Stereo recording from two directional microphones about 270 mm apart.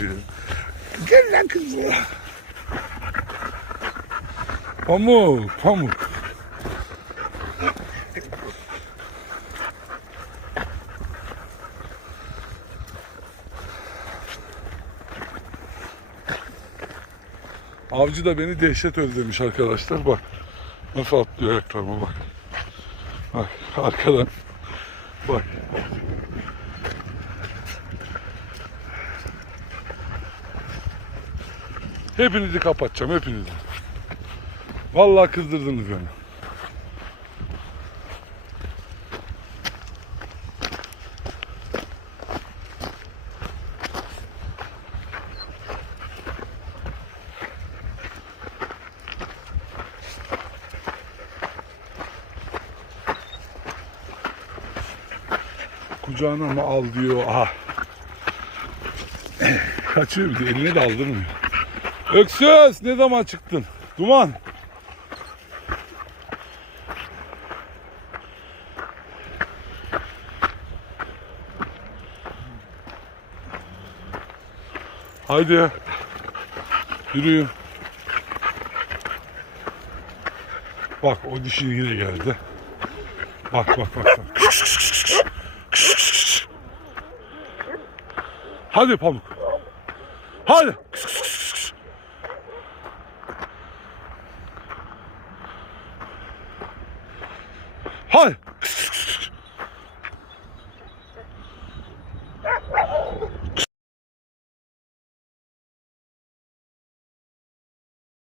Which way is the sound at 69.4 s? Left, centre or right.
Centre.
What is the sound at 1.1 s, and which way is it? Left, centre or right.
Speech, right.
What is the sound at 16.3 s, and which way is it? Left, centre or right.
Walk, centre.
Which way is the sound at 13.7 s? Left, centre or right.
Centre.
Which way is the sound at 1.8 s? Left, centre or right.
Right.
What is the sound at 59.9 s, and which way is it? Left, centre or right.
Speech, right.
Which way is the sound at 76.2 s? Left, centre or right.
Right.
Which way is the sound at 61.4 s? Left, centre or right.
Right.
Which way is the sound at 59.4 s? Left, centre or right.
Right.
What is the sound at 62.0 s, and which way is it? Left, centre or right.
Speech, right.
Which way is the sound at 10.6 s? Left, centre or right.
Centre.